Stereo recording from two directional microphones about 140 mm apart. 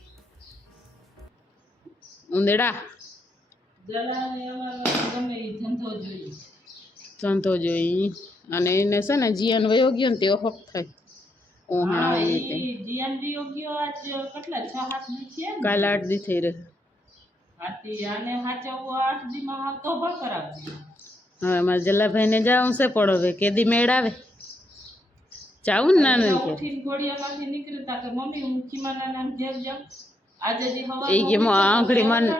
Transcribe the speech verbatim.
ઉંદેડા ધંધો જોઈ અને એને છે ને જીયાન વયો ગયો ને તે હક થાય ઓહા આવી રીતે જીયાન વયો ગયો આજ કેટલા છ સાત દી છે કાલ આઠ દી થઈ રહે હાથી આને હાચવો આઠ દી માં આવતો ભા કરાવજી હવે મારા જલ્લાભાઈ ને જાવું છે પણ હવે કેદી મેળ આવે જાવું ને નાને કે ઉઠીને ઘોડિયામાંથી નીકળતા કે મમ્મી હું ખીમાના નામ ઘેર જાઉં આજે જે હવા એ કે મો આંગળી માં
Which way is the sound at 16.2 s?
15° left (ahead or behind).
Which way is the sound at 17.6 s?
15° right (ahead or behind).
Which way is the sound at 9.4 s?
35° left (ahead or behind).